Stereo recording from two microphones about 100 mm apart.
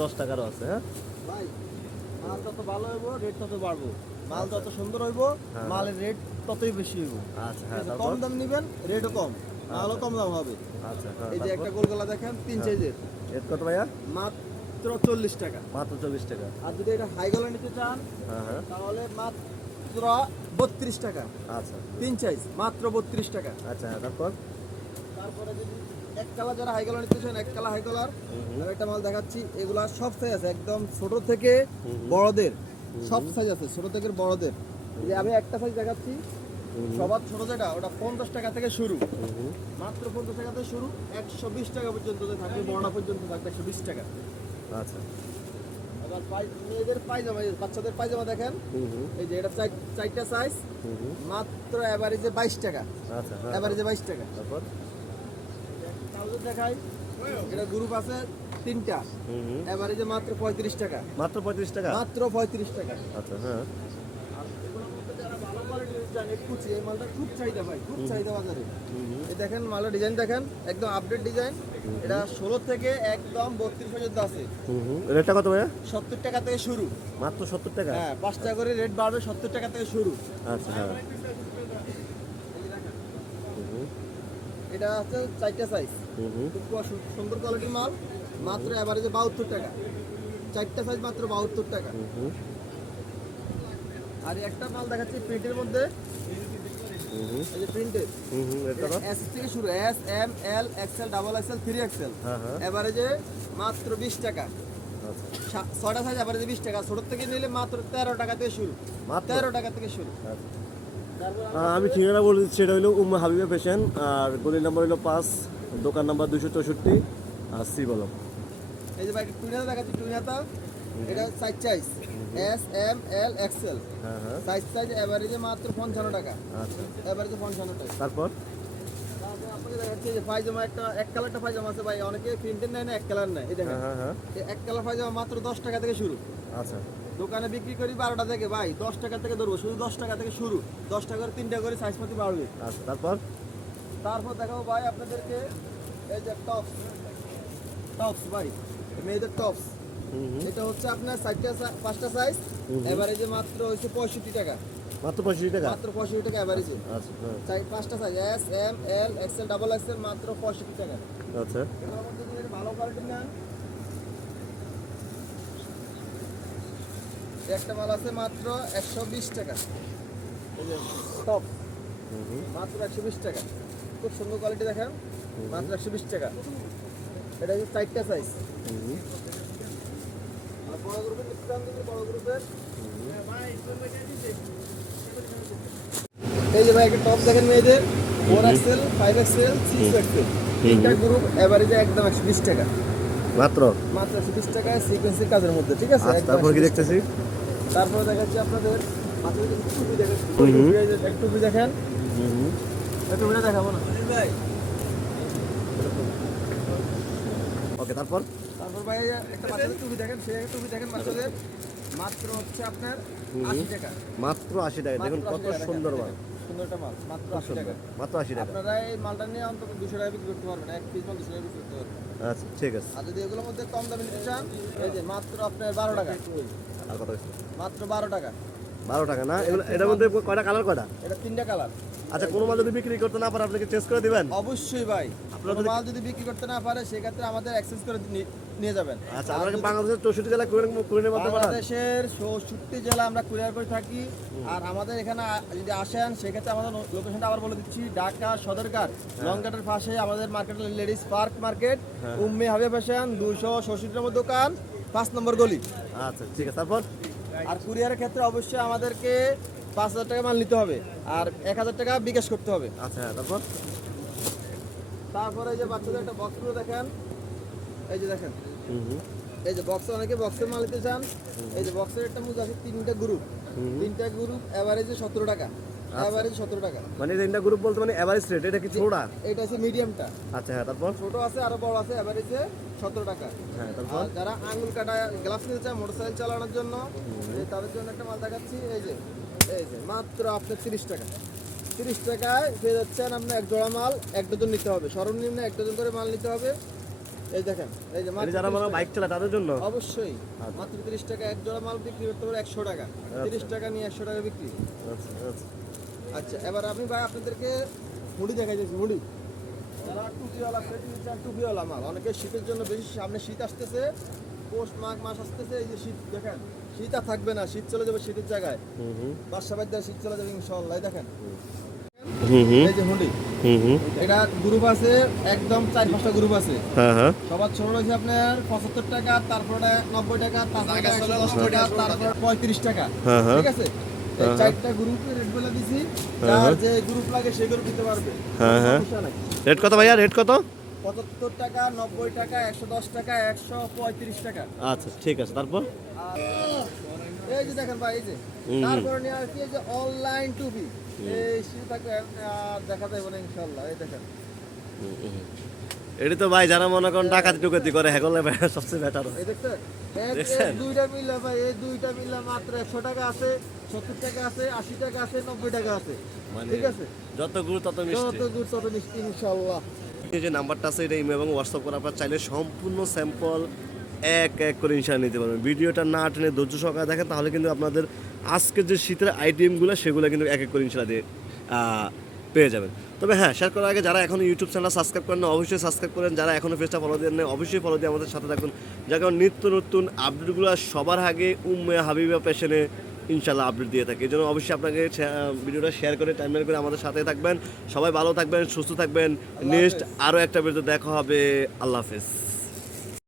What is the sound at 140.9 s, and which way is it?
Speech, 5° right (ahead or behind).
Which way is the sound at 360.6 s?
70° left (ahead or behind).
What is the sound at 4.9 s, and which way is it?
Speech, 20° left (ahead or behind).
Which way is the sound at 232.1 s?
20° right (ahead or behind).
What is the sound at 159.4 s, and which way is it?
Speech, 60° left (ahead or behind).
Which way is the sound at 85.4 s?
15° right (ahead or behind).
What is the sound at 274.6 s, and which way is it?
A man's voice, 55° left (ahead or behind).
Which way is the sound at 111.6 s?
35° left (ahead or behind).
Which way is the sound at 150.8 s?
35° left (ahead or behind).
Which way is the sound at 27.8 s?
40° left (ahead or behind).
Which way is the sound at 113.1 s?
35° left (ahead or behind).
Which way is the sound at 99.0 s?
15° right (ahead or behind).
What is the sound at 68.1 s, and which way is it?
Speech, 30° right (ahead or behind).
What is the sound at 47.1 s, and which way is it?
Speech, 15° left (ahead or behind).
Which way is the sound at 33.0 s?
50° left (ahead or behind).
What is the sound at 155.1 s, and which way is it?
Speech, 50° right (ahead or behind).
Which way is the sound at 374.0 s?
15° left (ahead or behind).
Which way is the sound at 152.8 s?
75° left (ahead or behind).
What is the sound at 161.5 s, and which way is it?
Speech, 45° right (ahead or behind).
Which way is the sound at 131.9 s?
Centre (ahead or behind).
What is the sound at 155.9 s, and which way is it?
Speech, 55° left (ahead or behind).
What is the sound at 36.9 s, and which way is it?
Speech, 10° left (ahead or behind).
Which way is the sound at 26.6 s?
5° right (ahead or behind).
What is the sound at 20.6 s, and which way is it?
Speech, 30° right (ahead or behind).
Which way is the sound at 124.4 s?
45° left (ahead or behind).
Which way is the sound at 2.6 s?
25° left (ahead or behind).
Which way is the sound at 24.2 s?
35° left (ahead or behind).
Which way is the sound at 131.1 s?
25° right (ahead or behind).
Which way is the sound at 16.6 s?
30° left (ahead or behind).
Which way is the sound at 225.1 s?
5° left (ahead or behind).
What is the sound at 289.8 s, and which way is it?
Speech, 20° left (ahead or behind).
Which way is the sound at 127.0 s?
45° left (ahead or behind).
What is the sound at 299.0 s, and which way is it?
Speech, centre (ahead or behind).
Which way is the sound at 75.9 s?
Centre (ahead or behind).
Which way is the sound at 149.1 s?
30° left (ahead or behind).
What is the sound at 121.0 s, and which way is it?
Speech, 35° left (ahead or behind).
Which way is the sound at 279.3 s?
40° left (ahead or behind).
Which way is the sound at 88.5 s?
55° right (ahead or behind).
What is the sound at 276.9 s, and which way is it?
Speech, 25° left (ahead or behind).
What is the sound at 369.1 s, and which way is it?
A man's voice, 15° left (ahead or behind).